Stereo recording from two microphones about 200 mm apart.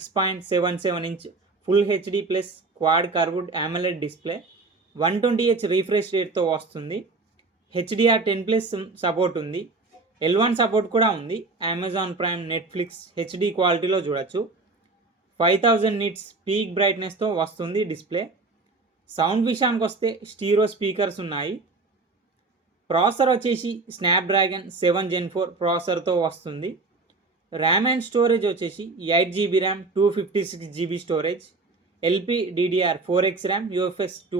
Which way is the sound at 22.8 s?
25° right (ahead or behind).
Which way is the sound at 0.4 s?
20° right (ahead or behind).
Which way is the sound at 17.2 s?
25° right (ahead or behind).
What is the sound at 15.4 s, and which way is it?
Speech, 25° right (ahead or behind).